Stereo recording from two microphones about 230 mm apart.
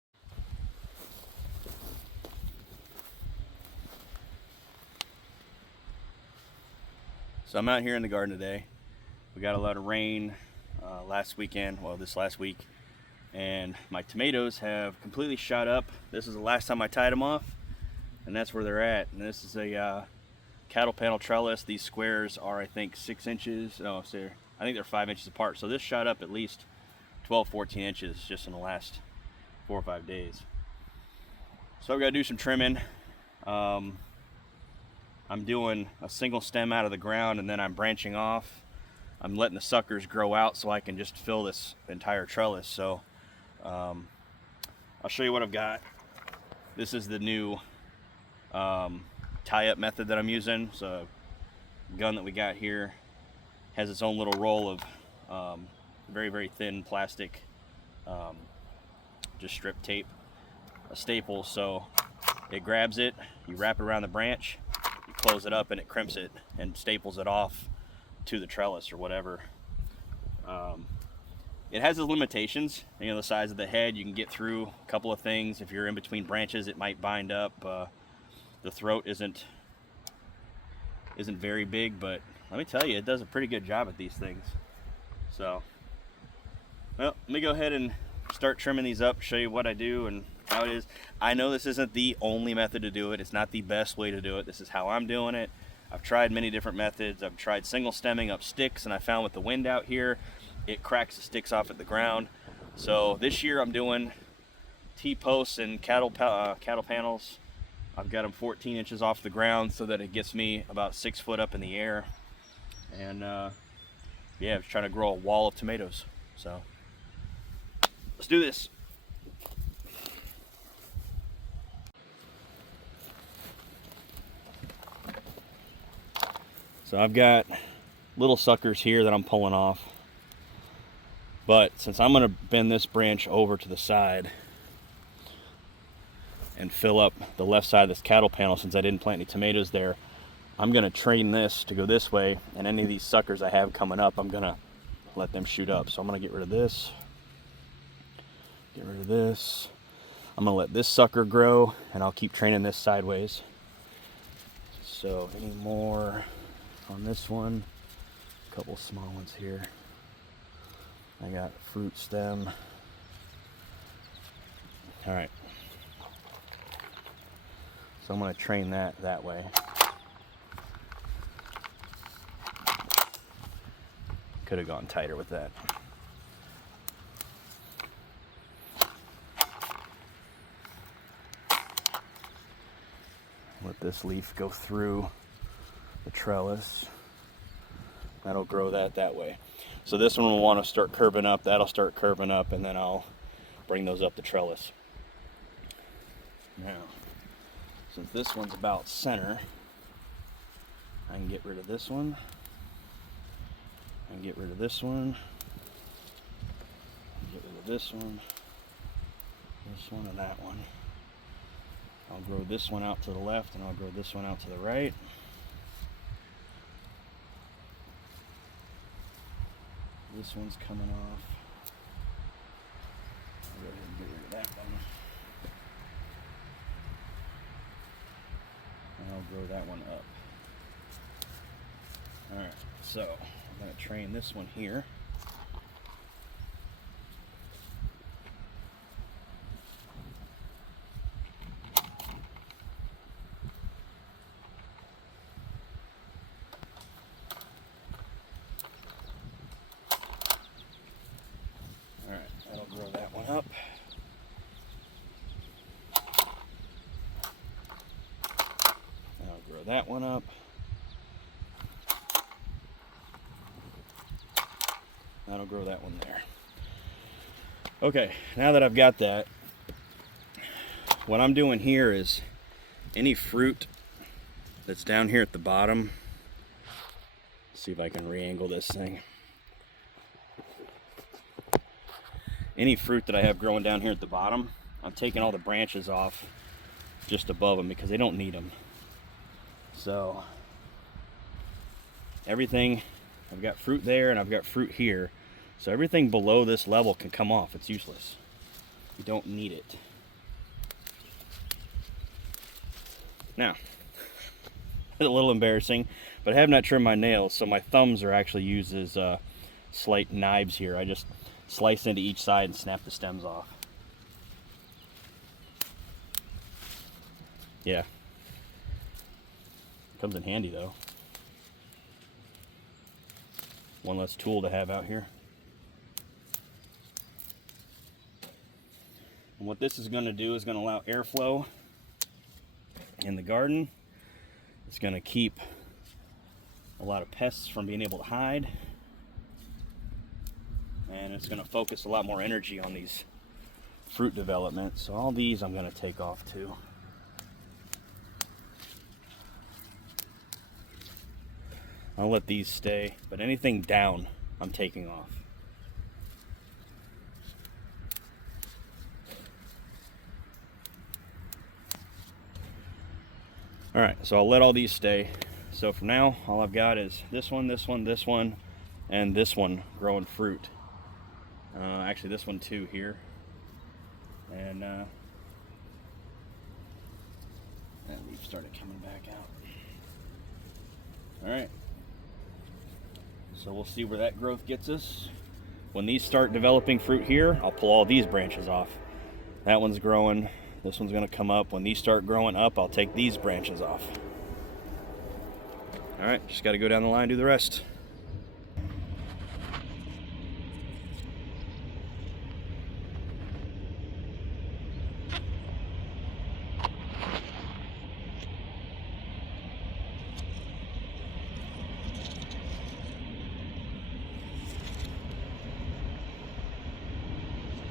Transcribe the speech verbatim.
So I'm out here in the garden today. We got a lot of rain uh, last weekend, well this last week, and my tomatoes have completely shot up. This is the last time I tied them off, and that's where they're at. And this is a uh, cattle panel trellis. These squares are, I think, six inches. No, so I think they're five inches apart. So this shot up at least twelve, fourteen inches just in the last four or five days. So I've got to do some trimming. Um, I'm doing a single stem out of the ground, and then I'm branching off. I'm letting the suckers grow out so I can just fill this entire trellis. So um, I'll show you what I've got. This is the new um, tie-up method that I'm using. It's a gun that we got here. Has its own little roll of um, very, very thin plastic, um, just strip tape, a staple. So it grabs it, you wrap it around the branch, you close it up, and it crimps it and staples it off to the trellis or whatever. Um, it has its limitations. You know, the size of the head, you can get through a couple of things. If you're in between branches, it might bind up. Uh, the throat isn't isn't very big, but let me tell you, it does a pretty good job at these things. So, well, let me go ahead and start trimming these up, show you what I do and how it is. I know this isn't the only method to do it. It's not the best way to do it. This is how I'm doing it. I've tried many different methods. I've tried single stemming up sticks, and I found with the wind out here, it cracks the sticks off at the ground. So this year I'm doing T-posts and cattle, uh, cattle panels. I've got them fourteen inches off the ground so that it gets me about six foot up in the air. And uh, yeah, I'm trying to grow a wall of tomatoes. So let's do this. So I've got little suckers here that I'm pulling off. But since I'm going to bend this branch over to the side and fill up the left side of this cattle panel, since I didn't plant any tomatoes there, I'm going to train this to go this way, and any of these suckers I have coming up, I'm going to let them shoot up. So I'm going to get rid of this, get rid of this. I'm going to let this sucker grow, and I'll keep training this sideways. So any more on this one? A couple small ones here. I got fruit stem. All right. So I'm going to train that that way. Could have gone tighter with that. Let this leaf go through the trellis. That'll grow that that way. So this one will want to start curving up. That'll start curving up, and then I'll bring those up the trellis. Now, since this one's about center, I can get rid of this one. I can get rid of this one. Get rid of this one. This one and that one. I'll grow this one out to the left, and I'll grow this one out to the right. This one's coming off. I'll go ahead and get rid of that one. And I'll grow that one up. Alright, so I'm going to train this one here. Alright, that'll grow that one up. That'll grow that one up. That'll grow that one there. Okay, now that I've got that, what I'm doing here is any fruit that's down here at the bottom, let's see if I can re-angle this thing. Any fruit that I have growing down here at the bottom, I'm taking all the branches off just above them because they don't need them. So everything, I've got fruit there and I've got fruit here. So everything below this level can come off. It's useless. You don't need it. Now, it's a little embarrassing, but I have not trimmed my nails, so my thumbs are actually used as uh, slight knives here. I just slice into each side and snap the stems off. Yeah. Comes in handy though. One less tool to have out here. And what this is going to do is going to allow airflow in the garden. It's going to keep a lot of pests from being able to hide. And it's going to focus a lot more energy on these fruit development. So all these I'm going to take off too. I'll let these stay, but anything down I'm taking off. Alright, so I'll let all these stay. So for now, all I've got is this one, this one, this one, and this one growing fruit. Uh, actually, this one too here. And uh, that leaf started coming back out. Alright. So we'll see where that growth gets us. When these start developing fruit here, I'll pull all these branches off. That one's growing. This one's going to come up. When these start growing up, I'll take these branches off. All right, just got to go down the line and do the rest.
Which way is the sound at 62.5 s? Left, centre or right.
Centre.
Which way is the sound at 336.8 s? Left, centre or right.
Right.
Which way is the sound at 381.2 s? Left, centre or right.
Right.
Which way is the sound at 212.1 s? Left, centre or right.
Right.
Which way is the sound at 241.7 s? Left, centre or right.
Right.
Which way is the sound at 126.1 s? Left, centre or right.
Centre.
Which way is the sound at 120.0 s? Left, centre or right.
Right.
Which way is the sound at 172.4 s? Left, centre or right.
Centre.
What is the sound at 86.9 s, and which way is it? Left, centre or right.
Speech, centre.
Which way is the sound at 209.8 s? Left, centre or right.
Right.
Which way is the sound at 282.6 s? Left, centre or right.
Right.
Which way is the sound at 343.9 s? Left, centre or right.
Right.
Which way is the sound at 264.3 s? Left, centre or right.
Centre.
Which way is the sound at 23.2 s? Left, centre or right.
Centre.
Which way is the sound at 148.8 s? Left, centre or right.
Right.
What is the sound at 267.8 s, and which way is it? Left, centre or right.
Speech, right.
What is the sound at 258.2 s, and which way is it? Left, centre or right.
Coin, centre.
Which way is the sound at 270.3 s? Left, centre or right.
Right.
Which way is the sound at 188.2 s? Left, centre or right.
Centre.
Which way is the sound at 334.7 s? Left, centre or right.
Right.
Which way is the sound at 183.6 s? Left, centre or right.
Centre.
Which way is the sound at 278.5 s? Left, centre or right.
Right.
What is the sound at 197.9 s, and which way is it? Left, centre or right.
Speech, right.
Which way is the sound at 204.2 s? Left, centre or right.
Right.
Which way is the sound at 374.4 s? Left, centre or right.
Right.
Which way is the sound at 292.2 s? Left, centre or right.
Right.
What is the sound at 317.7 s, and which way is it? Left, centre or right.
Speech, right.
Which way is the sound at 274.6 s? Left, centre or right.
Right.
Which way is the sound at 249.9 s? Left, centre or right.
Right.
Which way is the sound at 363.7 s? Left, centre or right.
Right.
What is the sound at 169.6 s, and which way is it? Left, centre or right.
Cap gun, centre.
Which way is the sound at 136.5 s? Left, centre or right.
Right.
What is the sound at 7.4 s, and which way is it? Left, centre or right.
Speech, centre.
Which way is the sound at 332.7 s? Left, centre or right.
Right.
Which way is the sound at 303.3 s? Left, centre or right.
Right.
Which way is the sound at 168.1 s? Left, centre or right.
Centre.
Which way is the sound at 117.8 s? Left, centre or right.
Centre.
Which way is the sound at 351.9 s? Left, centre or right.
Right.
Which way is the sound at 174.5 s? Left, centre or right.
Centre.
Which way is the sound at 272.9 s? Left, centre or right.
Right.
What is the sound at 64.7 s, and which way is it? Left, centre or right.
Keys jangling, centre.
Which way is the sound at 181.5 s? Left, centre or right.
Centre.